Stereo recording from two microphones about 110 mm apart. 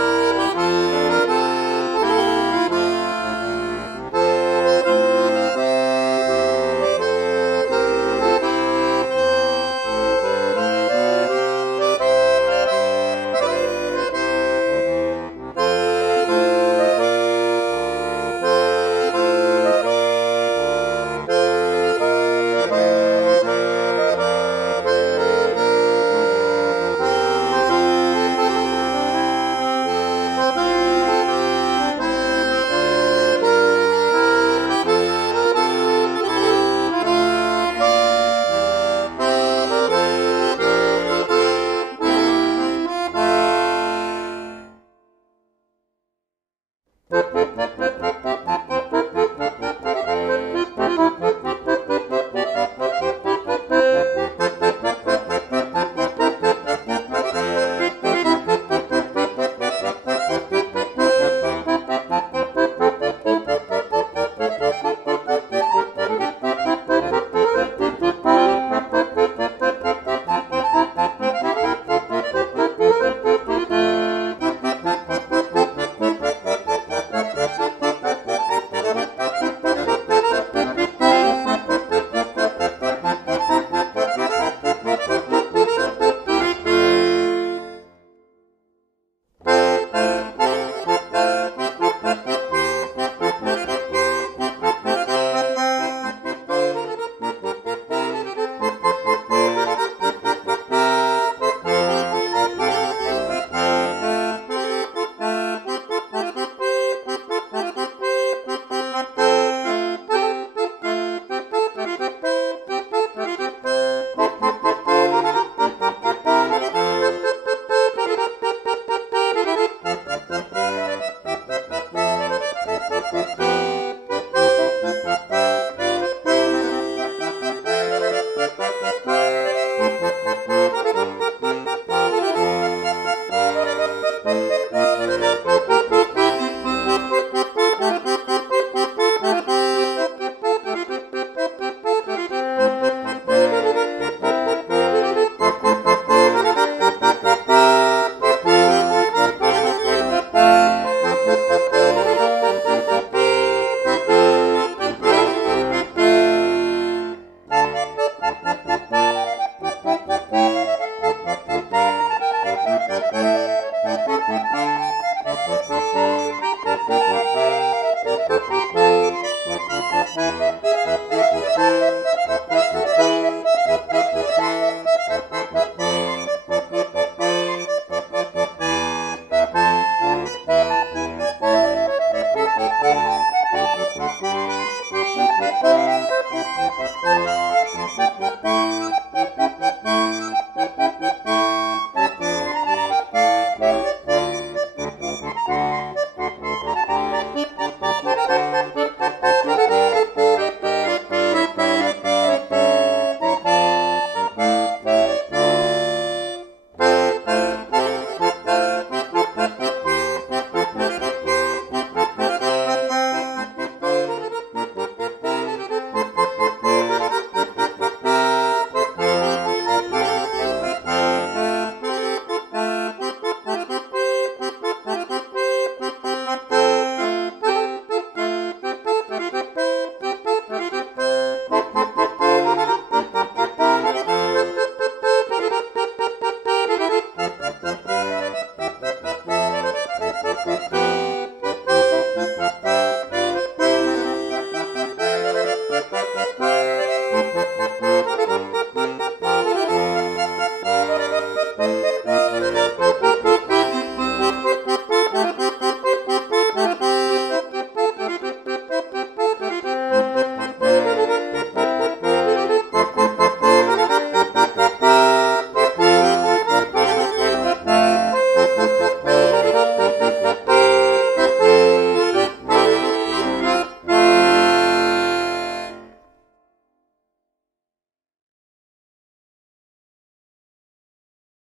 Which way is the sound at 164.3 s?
20° left (ahead or behind).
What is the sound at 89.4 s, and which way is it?
Accordion, 20° left (ahead or behind).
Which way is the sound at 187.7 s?
20° left (ahead or behind).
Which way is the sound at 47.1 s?
15° left (ahead or behind).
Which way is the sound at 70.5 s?
15° left (ahead or behind).